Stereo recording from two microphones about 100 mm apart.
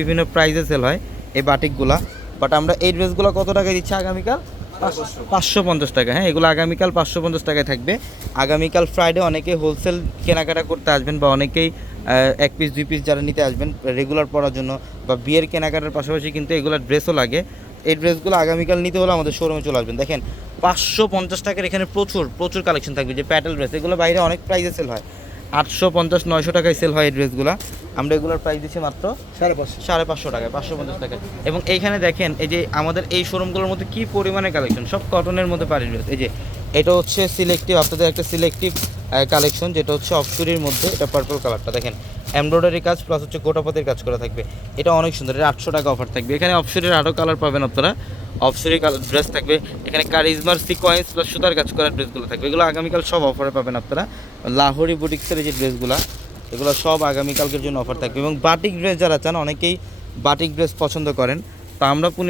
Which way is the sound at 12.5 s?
40° right (ahead or behind).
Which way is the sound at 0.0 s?
15° right (ahead or behind).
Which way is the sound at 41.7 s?
10° right (ahead or behind).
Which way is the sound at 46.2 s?
15° right (ahead or behind).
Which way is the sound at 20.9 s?
Centre (ahead or behind).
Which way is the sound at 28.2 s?
30° left (ahead or behind).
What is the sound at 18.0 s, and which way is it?
Speech, 45° right (ahead or behind).